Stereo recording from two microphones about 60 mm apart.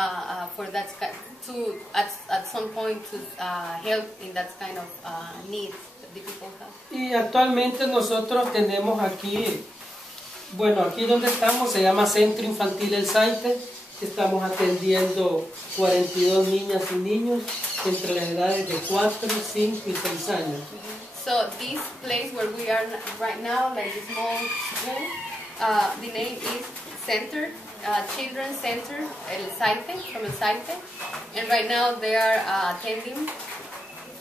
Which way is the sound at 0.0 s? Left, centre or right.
Centre.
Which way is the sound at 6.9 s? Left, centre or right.
Centre.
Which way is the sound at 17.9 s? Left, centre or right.
Left.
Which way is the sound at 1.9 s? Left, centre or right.
Centre.